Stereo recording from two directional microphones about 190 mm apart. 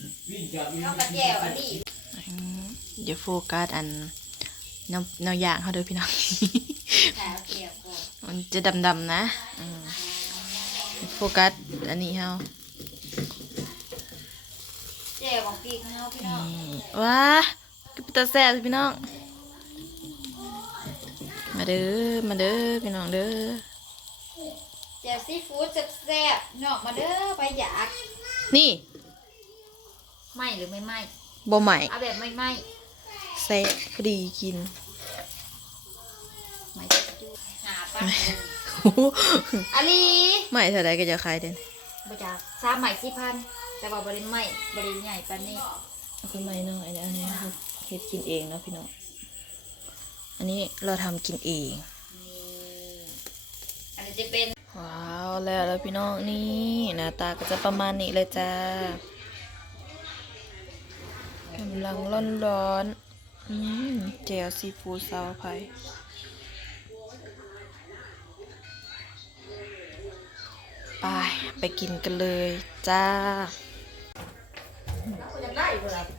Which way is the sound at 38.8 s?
20° right (ahead or behind).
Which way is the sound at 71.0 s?
Centre (ahead or behind).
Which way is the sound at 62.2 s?
5° left (ahead or behind).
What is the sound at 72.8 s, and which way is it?
Speech, 5° right (ahead or behind).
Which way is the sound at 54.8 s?
Centre (ahead or behind).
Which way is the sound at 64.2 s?
5° right (ahead or behind).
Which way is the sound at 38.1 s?
10° right (ahead or behind).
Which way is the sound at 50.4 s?
25° right (ahead or behind).